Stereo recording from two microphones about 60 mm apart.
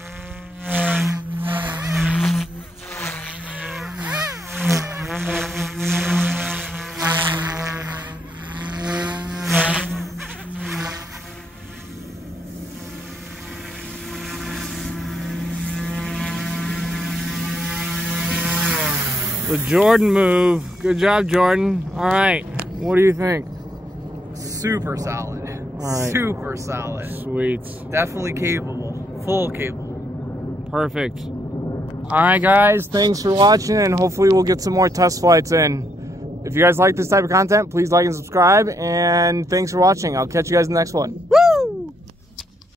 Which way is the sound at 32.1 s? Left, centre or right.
Right.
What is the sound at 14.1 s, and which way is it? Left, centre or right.
Vehicle, centre.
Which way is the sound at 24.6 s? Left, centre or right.
Right.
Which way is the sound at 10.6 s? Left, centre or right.
Centre.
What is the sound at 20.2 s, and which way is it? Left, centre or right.
Speech, centre.